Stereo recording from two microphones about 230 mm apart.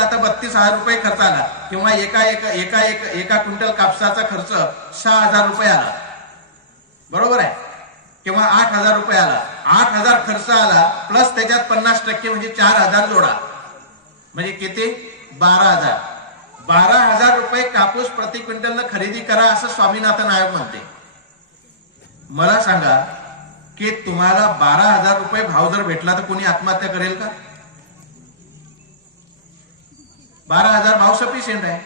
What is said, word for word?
आता बत्तीस हजार रुपये खर्च आला किंवा एका एका एका एका क्विंटल कापसाचा खर्च सहा हजार रुपये आला, बरोबर आहे, किंवा आठ हजार रुपये आला, आठ हजार खर्च आला प्लस त्याच्यात पन्नास टक्के म्हणजे चार हजार जोडा, म्हणजे किती, बारा हजार बारा हजार रुपये कापूस प्रति क्विंटल खरेदी करा असं स्वामीनाथन आयोग म्हणते. मला सांगा की तुम्हाला बारा हजार रुपये भाव जर भेटला तर कोणी आत्महत्या करेल का? बारा हजार भाव सफिशियंट आहे.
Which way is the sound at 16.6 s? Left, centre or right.
Right.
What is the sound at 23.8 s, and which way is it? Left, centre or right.
Speech, right.